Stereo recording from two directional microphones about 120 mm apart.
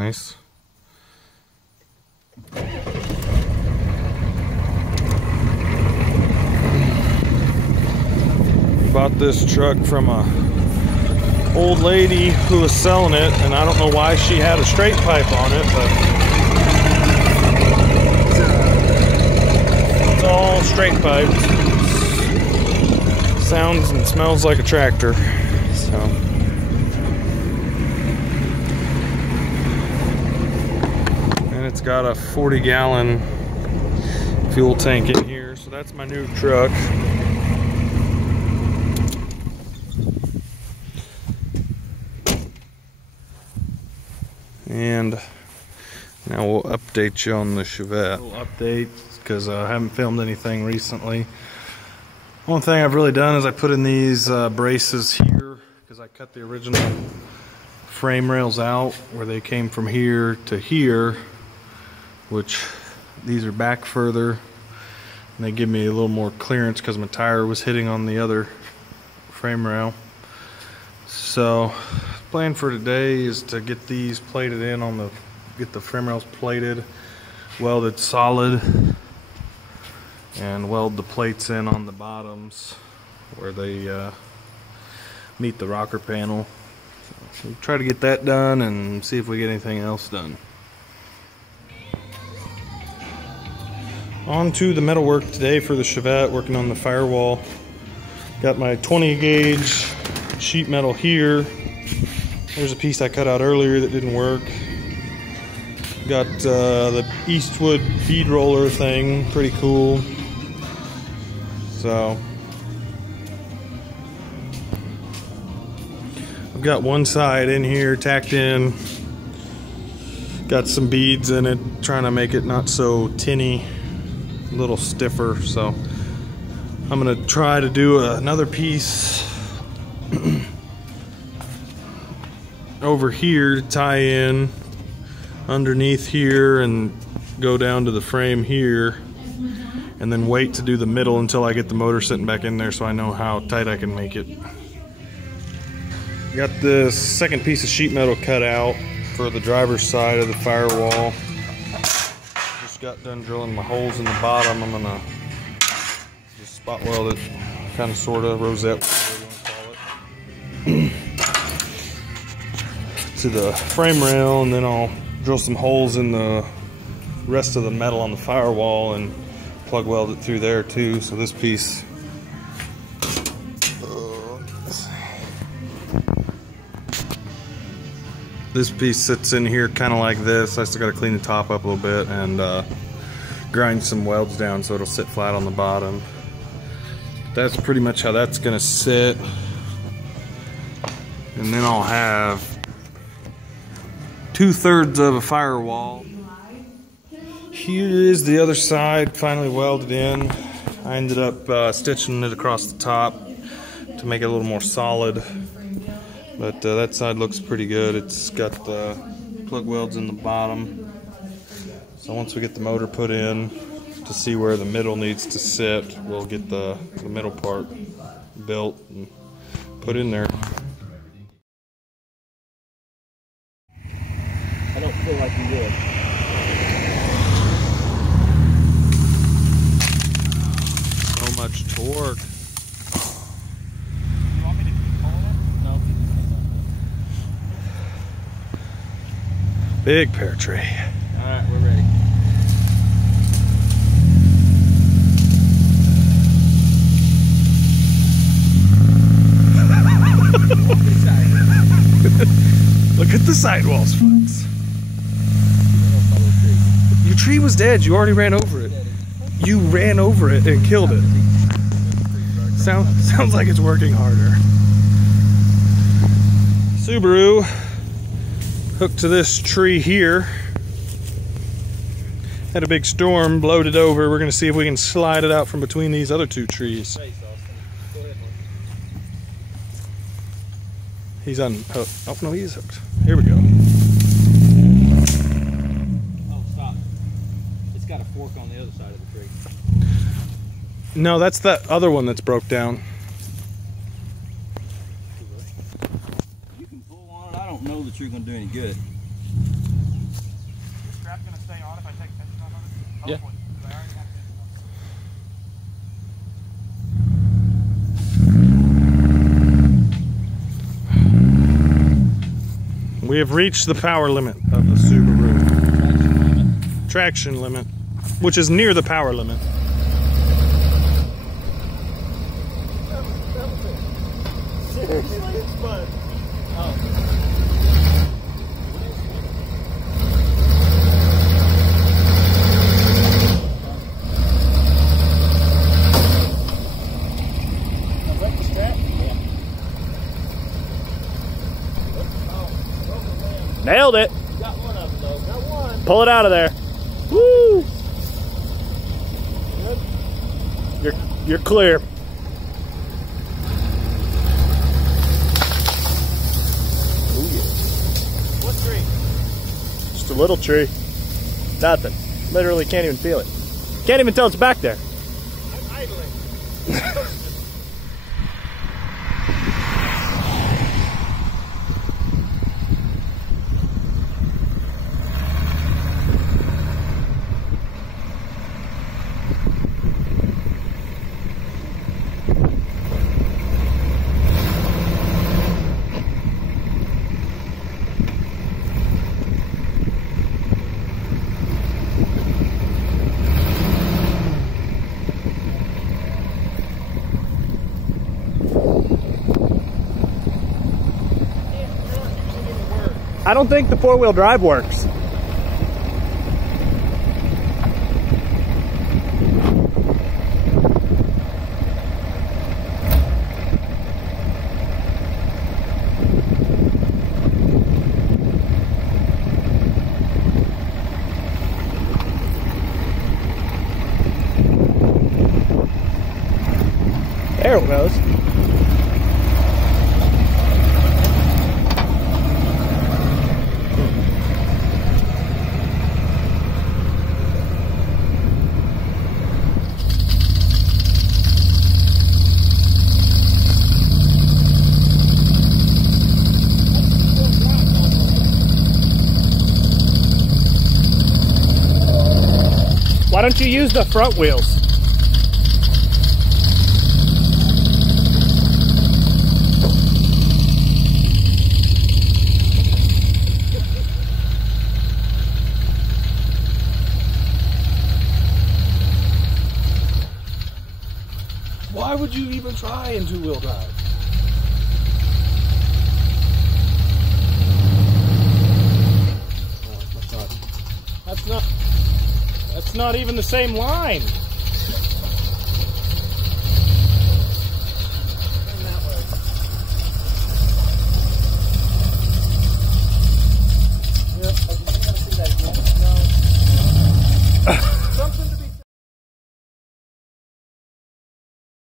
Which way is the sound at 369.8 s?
15° left (ahead or behind).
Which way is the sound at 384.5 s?
10° right (ahead or behind).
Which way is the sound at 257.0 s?
10° left (ahead or behind).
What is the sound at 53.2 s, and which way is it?
Speech, 5° left (ahead or behind).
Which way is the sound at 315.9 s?
10° right (ahead or behind).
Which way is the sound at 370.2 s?
75° left (ahead or behind).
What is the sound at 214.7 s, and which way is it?
Speech, 10° left (ahead or behind).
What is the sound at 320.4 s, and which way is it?
Vehicle, 40° right (ahead or behind).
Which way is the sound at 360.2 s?
10° left (ahead or behind).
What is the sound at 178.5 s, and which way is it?
Speech, 15° left (ahead or behind).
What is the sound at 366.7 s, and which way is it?
Speech, 10° left (ahead or behind).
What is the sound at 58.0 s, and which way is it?
Speech, centre (ahead or behind).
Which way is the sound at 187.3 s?
35° left (ahead or behind).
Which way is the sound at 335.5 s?
15° right (ahead or behind).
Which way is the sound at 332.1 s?
30° right (ahead or behind).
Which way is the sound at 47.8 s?
Centre (ahead or behind).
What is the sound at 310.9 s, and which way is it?
Vehicle, 5° left (ahead or behind).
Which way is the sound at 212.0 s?
30° left (ahead or behind).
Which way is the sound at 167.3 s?
20° right (ahead or behind).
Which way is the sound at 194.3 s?
5° left (ahead or behind).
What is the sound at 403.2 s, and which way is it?
Speech, 25° right (ahead or behind).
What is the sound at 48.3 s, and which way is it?
Speech, 15° left (ahead or behind).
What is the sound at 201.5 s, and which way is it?
Speech, 10° left (ahead or behind).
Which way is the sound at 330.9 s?
40° right (ahead or behind).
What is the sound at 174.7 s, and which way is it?
Music, 40° right (ahead or behind).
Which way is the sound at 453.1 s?
Centre (ahead or behind).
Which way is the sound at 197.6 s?
5° left (ahead or behind).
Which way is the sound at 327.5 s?
30° right (ahead or behind).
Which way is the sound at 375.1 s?
20° right (ahead or behind).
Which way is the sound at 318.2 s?
30° left (ahead or behind).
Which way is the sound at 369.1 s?
5° right (ahead or behind).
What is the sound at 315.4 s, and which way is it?
Vehicle, 30° right (ahead or behind).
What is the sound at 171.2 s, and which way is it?
Speech, 30° right (ahead or behind).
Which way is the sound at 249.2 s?
5° left (ahead or behind).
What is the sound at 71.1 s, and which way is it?
Speech, 5° left (ahead or behind).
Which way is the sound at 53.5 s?
20° left (ahead or behind).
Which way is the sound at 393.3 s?
15° right (ahead or behind).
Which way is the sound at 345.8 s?
10° left (ahead or behind).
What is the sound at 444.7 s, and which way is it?
Vehicle, 40° right (ahead or behind).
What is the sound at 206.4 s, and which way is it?
Speech, 15° left (ahead or behind).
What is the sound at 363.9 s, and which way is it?
Speech, 10° right (ahead or behind).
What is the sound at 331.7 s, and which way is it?
Vehicle, 15° right (ahead or behind).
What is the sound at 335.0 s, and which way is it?
Vehicle, 25° right (ahead or behind).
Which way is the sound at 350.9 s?
15° left (ahead or behind).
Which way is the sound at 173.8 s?
40° right (ahead or behind).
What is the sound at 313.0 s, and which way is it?
Speech, 5° left (ahead or behind).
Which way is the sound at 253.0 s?
Centre (ahead or behind).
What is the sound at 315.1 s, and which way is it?
Vehicle, 20° right (ahead or behind).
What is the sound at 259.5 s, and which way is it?
Speech, 5° left (ahead or behind).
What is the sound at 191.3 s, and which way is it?
Speech, 10° left (ahead or behind).